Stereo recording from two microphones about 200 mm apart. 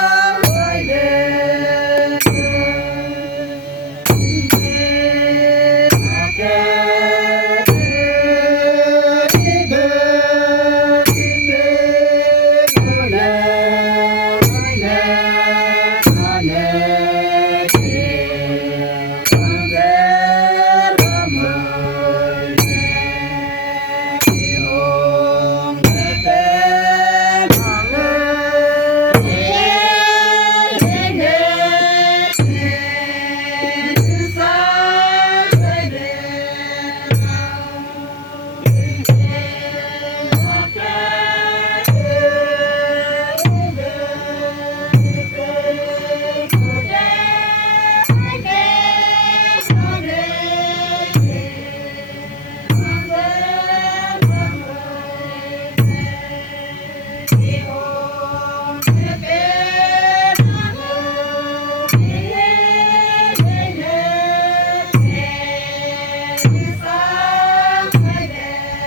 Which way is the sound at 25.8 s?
40° right (ahead or behind).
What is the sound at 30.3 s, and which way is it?
Music, 30° left (ahead or behind).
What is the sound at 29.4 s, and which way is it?
Music, 20° right (ahead or behind).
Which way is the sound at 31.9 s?
35° left (ahead or behind).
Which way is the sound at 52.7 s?
45° left (ahead or behind).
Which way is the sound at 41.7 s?
35° left (ahead or behind).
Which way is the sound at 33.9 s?
50° left (ahead or behind).